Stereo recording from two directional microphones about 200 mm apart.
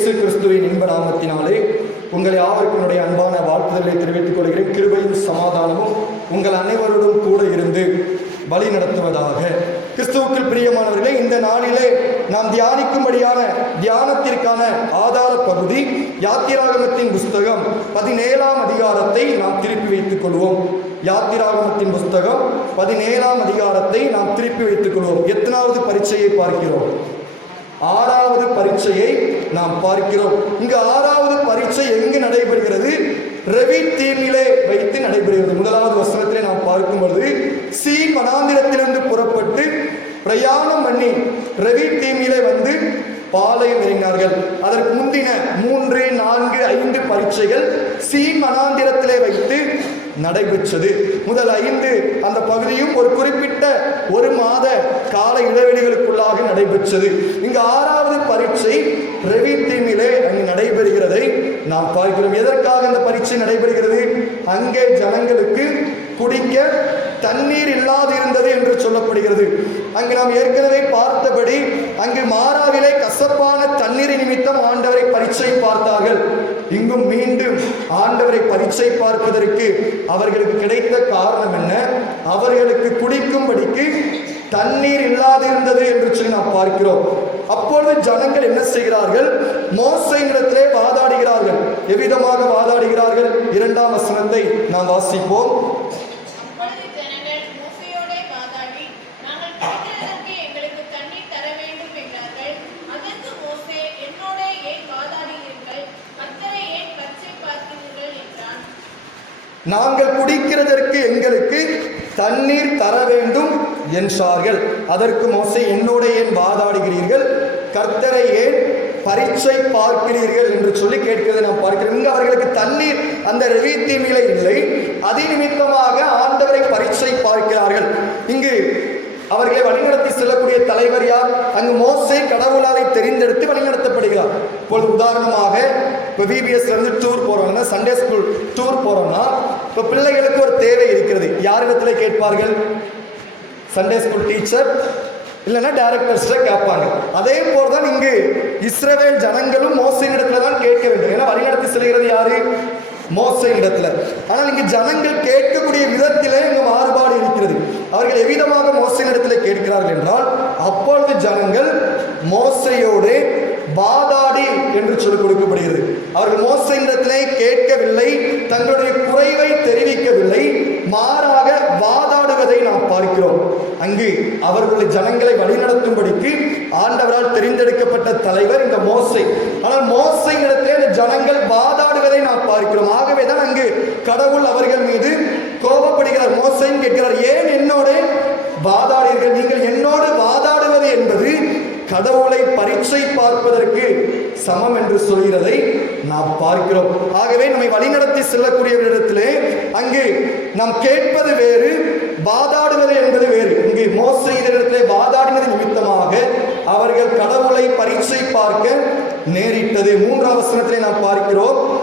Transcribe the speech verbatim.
இயேசு கிறிஸ்துவின் இன்ப நாமத்தினாலே உங்களை யாவருக்கும் அன்பான வாழ்த்துதலை தெரிவித்துக் கொள்கிறேன். கிருபையும் சமாதானமும் உங்கள் அனைவரோடும் கூட இருந்து வழி நடத்துவதாக. கிறிஸ்துவுக்குள் பிரியமானவர்களே, இந்த நாளிலே நாம் தியானிக்கும்படியான தியானத்திற்கான ஆதார பகுதி யாத்திராகமத்தின் புஸ்தகம் பதினேழாம் அதிகாரத்தை நாம் திருப்பி வைத்துக் கொள்வோம். யாத்திராகமத்தின் புஸ்தகம் பதினேழாம் அதிகாரத்தை நாம் திருப்பி வைத்துக் கொள்வோம். எத்தனாவது பரீட்சையை பார்க்கிறோம்? ஆறாவது பரீட்சையை நாம் பார்க்கிறோம். இங்கு ஆறாவது பரீட்சை எங்கு நடைபெறுகிறது? ரெவி தீவிலே வைத்து நடைபெறுகிறது. முதலாவது வசனத்திலே நாம் பார்க்கும் பொழுது, சீன் வனாந்திரத்திலிருந்து புறப்பட்டு பிரயாணம் பண்ணி ரெவி தீவிலே வந்து பாளையம் இறங்கினார்கள். அதற்கு முந்தின மூன்று நான்கு ஐந்து பரீட்சைகள் சீன் வனாந்திரத்திலே வைத்து நடைபெற்றது. முதல் ஐந்து அந்த பகுதியும் ஒரு குறிப்பிட்ட ஒரு மாத கால இடைவெளிகளுக்குள்ளாக நடைபெற்றது. இங்கு ஆறாவது பரீட்சை ரெவி தீவிலே அங்கு நடைபெறுகிறதை நாம் பார்க்கிறோம். எதற்காக அந்த பரீட்சை நடைபெறுகிறது? அங்கே ஜனங்களுக்கு குடிக்க தண்ணீர் இல்லாது இருந்தது என்று சொல்லப்படுகிறது. அங்கு நாம் ஏற்கனவே பார்த்தபடி அங்கு மாறாவிலே கசப்பான தண்ணீர் நிமித்தம் ஆண்டவரை பரீட்சை பார்த்தார்கள். இங்கும் மீண்டும் ஆண்டவரை பரீட்சை பார்ப்பதற்கு அவர்களுக்கு கிடைத்த காரணம் என்ன? அவர்களுக்கு குடிக்கும்படிக்கு தண்ணீர் இல்லாது இருந்தது என்று சொல்லி நாம் பார்க்கிறோம். அப்பொழுது ஜனங்கள் என்ன செய்கிறார்கள்? மோசேயினிடத்திலே வாதாடுகிறார்கள். எவ்விதமாக வாதாடுகிறார்கள்? இரண்டாம் வசனத்தை நாம் வாசிப்போம். நாங்கள் குடிக்கிறதற்கு எங்களுக்கு தண்ணீர் தர வேண்டும் என்றார்கள். அதற்கு மோசே, என்னோட ஏன் வாதாடுகிறீர்கள்? கர்த்தரை ஏன் பரீட்சை பார்க்கிறீர்கள் என்று சொல்லி கேட்கிறதை நாம் பார்க்கிறோம். இங்கு அவர்களுக்கு தண்ணீர் அந்த ரெவி தீவிலே இல்லை. அதி நிமித்தமாக ஆண்டவரை பரீட்சை பார்க்கிறார்கள். இங்கு அவர்களை வழிநடத்தி செல்லக்கூடிய தலைவர் யார்? அங்கு மோசே கடவுளாரை தெரிந்தெடுத்து வழிநடத்தப்படுகிறார். இப்பொழுது உதாரணமாக இப்போ விபிஎஸ்ல இருந்து டூர் போறோம்னா, சண்டே ஸ்கூல் டூர் போறோம்னா, இப்போ பிள்ளைகளுக்கு ஒரு தேவை இருக்கிறது. யாரிடத்துல கேட்பார்கள்? சண்டே ஸ்கூல் டீச்சர் இல்லைன்னா டைரக்டர்ஸ்ட கேட்பாங்க. அதே போலதான் இங்கு இஸ்ரவேல் ஜனங்களும் மோசேயினிடத்துல தான் கேட்க வேண்டும். ஏன்னா வழிநடத்தி செல்கிறது யாரு? மோசேயினிடத்துல. ஆனால் இங்கு ஜனங்கள் கேட்கக்கூடிய விதத்திலே இங்கு மாறுபாடு இருக்கிறது. அவர்கள் எவ்விதமாக மோசேயினிடத்துல கேட்கிறார்கள் என்றால், அப்பொழுது ஜனங்கள் மோசேயோடு வாதாடி என்று சொல்லிக் கொடுக்கப்படுகிறது. அவர்கள் மோசேயினிடத்திலே கேட்கவில்லை, தங்களுடைய குறைவை தெரிவிக்கவில்லை, மாறாக வாதாடுவதை நாம் பார்க்கிறோம். அங்கு அவர்களுடைய ஜனங்களை வழிநடத்தும்படிக்கு ஆண்டவரால் தெரிந்தெடுக்கப்பட்ட தலைவர் இந்த மோசே. ஆனால் மோசேயினிடத்திலே இந்த ஜனங்கள் வாதாடுவதை நாம் பார்க்கிறோம். ஆகவே தான் அங்கு கடவுள் அவர்கள் மீது கோபப்படுகிறார். மோசேயும் கேட்கிறார், ஏன் என்னோடு வாதாடுகிறீர்கள்? நீங்கள் என்னோடு வாதாடுவது என்பது கடவுளை பரீட்சை பார்ப்பதற்கு சமம் என்று சொல்கிறதை நாம் பார்க்கிறோம். ஆகவே நம்மை வழிநடத்தி செல்லக்கூடியவரிடத்திலே அங்கு நாம் கேட்பது வேறு, வாதாடுவது என்பது வேறு. இங்கு மோசேயினிடத்திலே வாதாடினது நிமித்தமாக அவர்கள் கடவுளை பரீட்சை பார்க்க நேரிட்டது. மூன்றாம் வசனத்திலே நாம் பார்க்கிறோம்,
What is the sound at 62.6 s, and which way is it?
A man's voice, 35° left (ahead or behind).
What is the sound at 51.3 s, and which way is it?
A man's voice, 40° left (ahead or behind).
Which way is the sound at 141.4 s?
40° left (ahead or behind).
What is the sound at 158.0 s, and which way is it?
Speech, 35° left (ahead or behind).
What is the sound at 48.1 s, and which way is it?
A man's voice, 35° left (ahead or behind).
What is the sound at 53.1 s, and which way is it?
A man's voice, 35° left (ahead or behind).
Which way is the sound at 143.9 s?
45° left (ahead or behind).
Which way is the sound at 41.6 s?
35° left (ahead or behind).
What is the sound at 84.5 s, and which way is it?
A man's voice, 35° left (ahead or behind).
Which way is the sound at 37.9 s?
35° left (ahead or behind).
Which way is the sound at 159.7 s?
35° left (ahead or behind).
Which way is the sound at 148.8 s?
45° left (ahead or behind).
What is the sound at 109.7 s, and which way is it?
A man's voice, 40° left (ahead or behind).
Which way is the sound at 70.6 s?
35° left (ahead or behind).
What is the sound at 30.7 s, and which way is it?
A man's voice, 35° left (ahead or behind).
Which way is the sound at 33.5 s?
35° left (ahead or behind).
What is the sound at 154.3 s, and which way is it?
Speech, 40° left (ahead or behind).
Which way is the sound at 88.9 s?
40° left (ahead or behind).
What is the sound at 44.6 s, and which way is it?
A man's voice, 40° left (ahead or behind).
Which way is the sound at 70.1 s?
35° left (ahead or behind).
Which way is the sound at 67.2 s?
40° left (ahead or behind).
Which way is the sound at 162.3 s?
35° left (ahead or behind).